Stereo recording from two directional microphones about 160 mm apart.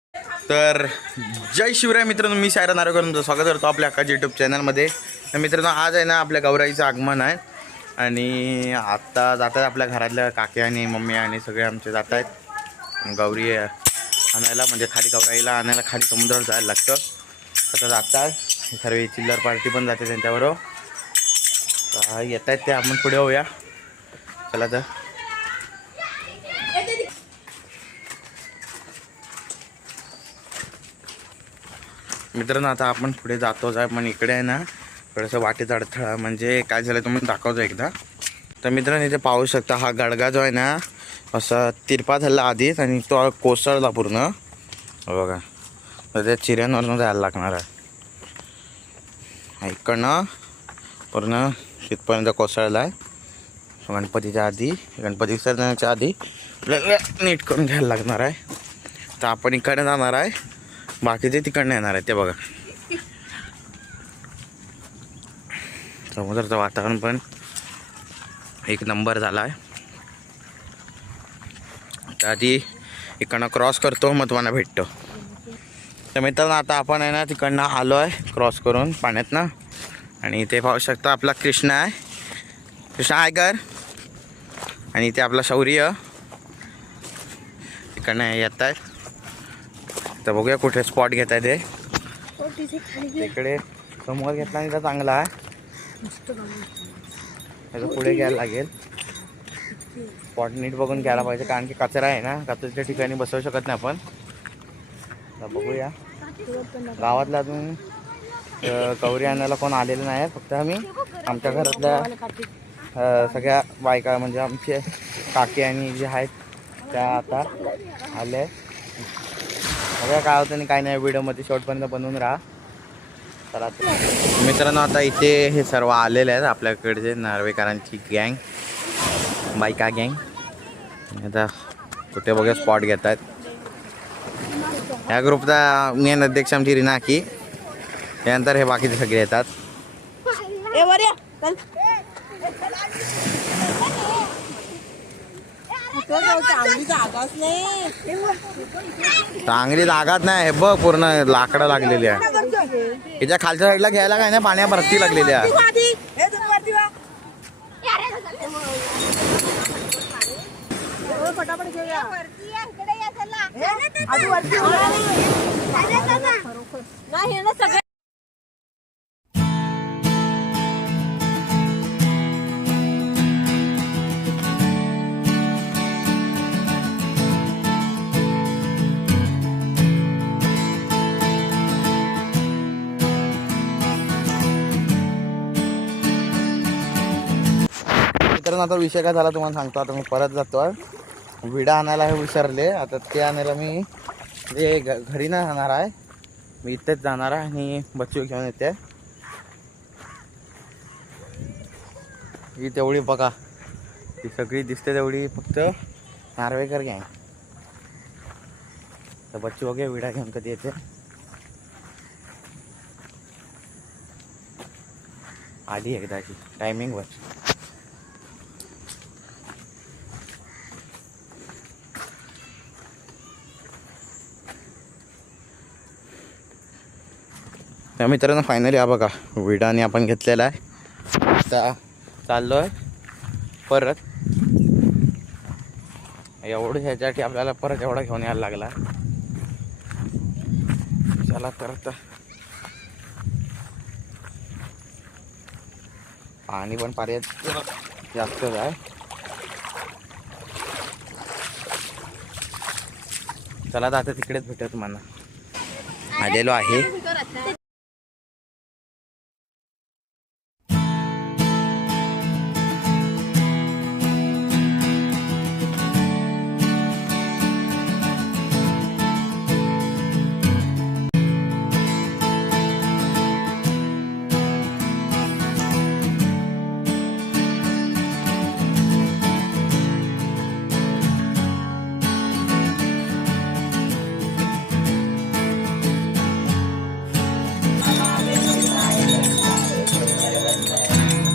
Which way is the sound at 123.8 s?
85° right.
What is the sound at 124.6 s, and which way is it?
Speech, centre (ahead or behind).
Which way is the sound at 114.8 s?
75° right (ahead or behind).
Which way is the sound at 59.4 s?
Centre (ahead or behind).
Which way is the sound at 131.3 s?
5° right (ahead or behind).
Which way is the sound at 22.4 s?
15° left (ahead or behind).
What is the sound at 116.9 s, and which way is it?
Speech, 15° right (ahead or behind).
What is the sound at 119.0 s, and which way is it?
Boat, 50° right (ahead or behind).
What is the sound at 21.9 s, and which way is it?
Speech, 15° left (ahead or behind).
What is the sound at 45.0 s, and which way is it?
Speech, 5° right (ahead or behind).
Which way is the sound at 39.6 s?
10° left (ahead or behind).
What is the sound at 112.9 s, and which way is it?
Speech, 10° right (ahead or behind).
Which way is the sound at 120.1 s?
10° right (ahead or behind).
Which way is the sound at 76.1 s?
10° left (ahead or behind).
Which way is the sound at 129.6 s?
10° right (ahead or behind).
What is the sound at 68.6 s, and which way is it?
Speech, 5° left (ahead or behind).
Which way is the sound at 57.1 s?
5° right (ahead or behind).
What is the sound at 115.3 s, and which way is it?
Speech, 10° right (ahead or behind).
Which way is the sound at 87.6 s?
Centre (ahead or behind).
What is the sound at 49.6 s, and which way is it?
Speech, centre (ahead or behind).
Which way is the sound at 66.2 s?
10° right (ahead or behind).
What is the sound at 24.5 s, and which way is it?
Speech, centre (ahead or behind).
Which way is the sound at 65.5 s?
10° right (ahead or behind).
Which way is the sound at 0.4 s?
Centre (ahead or behind).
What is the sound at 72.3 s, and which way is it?
Speech, centre (ahead or behind).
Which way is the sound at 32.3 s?
5° left (ahead or behind).